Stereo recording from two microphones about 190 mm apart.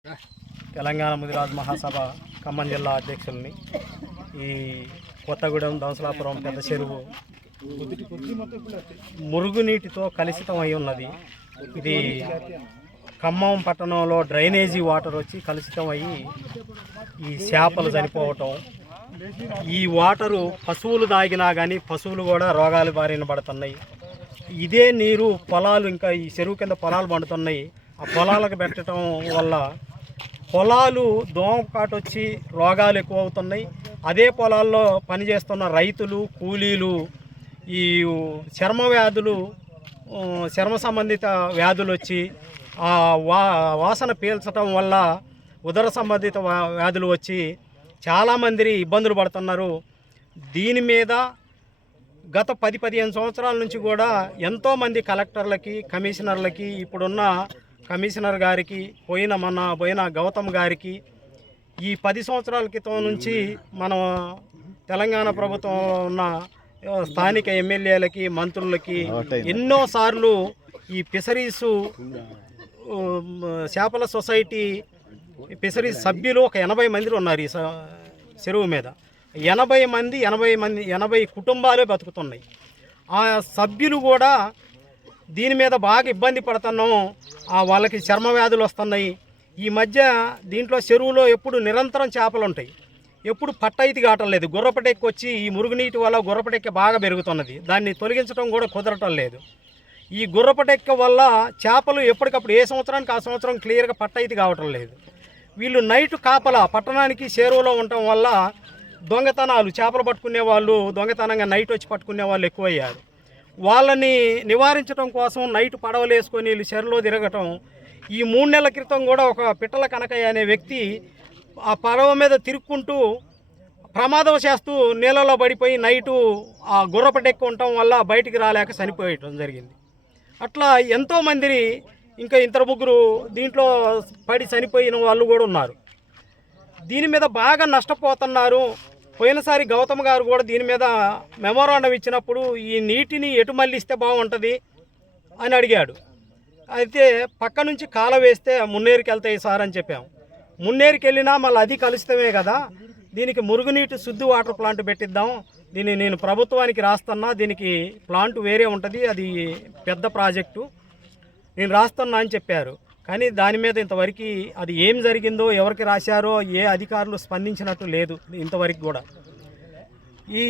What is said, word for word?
తెలంగాణ ముదిరాజ్ మహాసభ ఖమ్మం జిల్లా అధ్యక్షుల్ని. ఈ కొత్తగూడెం దవసలాపురం పెద్ద చెరువు మురుగునీటితో కలుషితం అయి ఉన్నది. ఇది ఖమ్మం పట్టణంలో డ్రైనేజీ వాటర్ వచ్చి కలుషితం అయ్యి ఈ చేపలు చనిపోవటం, ఈ వాటరు పశువులు తాగినా కానీ పశువులు కూడా రోగాలు బారిన పడుతున్నాయి. ఇదే నీరు పొలాలు, ఇంకా ఈ చెరువు కింద పొలాలు పండుతున్నాయి, ఆ పొలాలకు పెట్టడం వల్ల పొలాలు దోమకాటు వచ్చి రోగాలు ఎక్కువ అవుతున్నాయి. అదే పొలాల్లో పనిచేస్తున్న రైతులు కూలీలు ఈ చర్మ వ్యాధులు, చర్మ సంబంధిత వ్యాధులు వచ్చి ఆ వా వాసన పీల్చడం వల్ల ఉదర సంబంధిత వ్యాధులు వచ్చి చాలామంది ఇబ్బందులు పడుతున్నారు. దీని మీద గత పది పదిహేను సంవత్సరాల నుంచి కూడా ఎంతోమంది కలెక్టర్లకి, కమిషనర్లకి, ఇప్పుడున్న కమిషనర్ గారికి, పోయిన మన పోయిన గౌతమ్ గారికి ఈ పది సంవత్సరాల క్రితం నుంచి మన తెలంగాణ ప్రభుత్వం ఉన్న స్థానిక ఎమ్మెల్యేలకి, మంత్రులకి ఎన్నోసార్లు ఈ ఫిషరీసు చేపల సొసైటీ ఫిషరీస్ సభ్యులు ఒక ఎనభై మంది ఉన్నారు ఈ చెరువు మీద. ఎనభై మంది ఎనభై మంది ఎనభై కుటుంబాలే బతుకుతున్నాయి. ఆ సభ్యులు కూడా దీని మీద బాగా ఇబ్బంది పడుతున్నాం, వాళ్ళకి చర్మ వ్యాధులు వస్తున్నాయి. ఈ మధ్య దీంట్లో చెరువులో ఎప్పుడు నిరంతరం చేపలు ఉంటాయి, ఎప్పుడు పట్టయితి కావటం లేదు. గుర్రపటెక్కి వచ్చి ఈ మురుగునీటి వల్ల గుర్రపటెక్క బాగా పెరుగుతున్నది, దాన్ని తొలగించడం కూడా కుదరటం లేదు. ఈ గుర్రపటెక్క వల్ల చేపలు ఎప్పటికప్పుడు ఏ సంవత్సరానికి ఆ సంవత్సరం క్లియర్గా పట్టయితి కావటం లేదు. వీళ్ళు నైట్ కాపలా పట్టణానికి చెరువులో ఉండటం వల్ల దొంగతనాలు, చేపలు పట్టుకునే వాళ్ళు దొంగతనంగా నైట్ వచ్చి పట్టుకునే వాళ్ళు ఎక్కువయ్యారు. వాళ్ళని నివారించడం కోసం నైట్ పడవలు వేసుకొని వీళ్ళు చెరువులో తిరగటం. ఈ మూడు నెలల క్రితం కూడా ఒక పిట్టల కనకయ్య అనే వ్యక్తి ఆ పడవ మీద తిరుక్కుంటూ ప్రమాదం చేస్తూ నీళ్ళలో పడిపోయి నైటు ఆ గుర్రపటెక్కి ఉండటం వల్ల బయటికి రాలేక చనిపోయటం జరిగింది. అట్లా ఎంతోమంది, ఇంకా ఇద్దరు ముగ్గురు దీంట్లో పడి చనిపోయిన వాళ్ళు కూడా ఉన్నారు. దీని మీద బాగా నష్టపోతున్నారు. పోయినసారి గౌతమ్ గారు కూడా దీని మీద మెమోరాండం ఇచ్చినప్పుడు ఈ నీటిని ఎటు మళ్ళిస్తే బాగుంటుంది అని అడిగాడు. అయితే పక్క నుంచి కాల వేస్తే మున్నేరుకి వెళ్తాయి సార్ అని చెప్పాము. మున్నేరుకి వెళ్ళినా మళ్ళీ అది కలుస్తమే కదా, దీనికి మురుగునీటి శుద్ధి వాటర్ ప్లాంట్ పెట్టిద్దాం, దీన్ని నేను ప్రభుత్వానికి రాస్తున్నా, దీనికి ప్లాంట్ వేరే ఉంటుంది, అది పెద్ద ప్రాజెక్టు, నేను రాస్తున్నా అని చెప్పారు. కానీ దాని మీద ఇంతవరకు అది ఏం జరిగిందో, ఎవరికి రాశారో ఏ అధికారులు స్పందించినట్టు లేదు ఇంతవరకు కూడా. ఈ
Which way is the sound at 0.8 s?
5° left (ahead or behind).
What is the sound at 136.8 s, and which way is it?
Speech, 10° left (ahead or behind).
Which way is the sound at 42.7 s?
5° left (ahead or behind).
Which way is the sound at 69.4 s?
Centre (ahead or behind).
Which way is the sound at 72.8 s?
5° left (ahead or behind).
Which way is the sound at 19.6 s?
5° left (ahead or behind).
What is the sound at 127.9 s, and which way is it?
Speech, 5° right (ahead or behind).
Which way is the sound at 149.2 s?
Centre (ahead or behind).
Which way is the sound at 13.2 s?
10° left (ahead or behind).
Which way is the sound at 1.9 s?
20° left (ahead or behind).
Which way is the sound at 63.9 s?
Centre (ahead or behind).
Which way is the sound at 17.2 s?
10° left (ahead or behind).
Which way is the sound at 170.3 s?
15° left (ahead or behind).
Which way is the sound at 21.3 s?
Centre (ahead or behind).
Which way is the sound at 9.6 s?
10° left (ahead or behind).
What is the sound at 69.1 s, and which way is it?
Speech, 20° left (ahead or behind).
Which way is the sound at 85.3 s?
5° left (ahead or behind).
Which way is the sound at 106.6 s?
5° left (ahead or behind).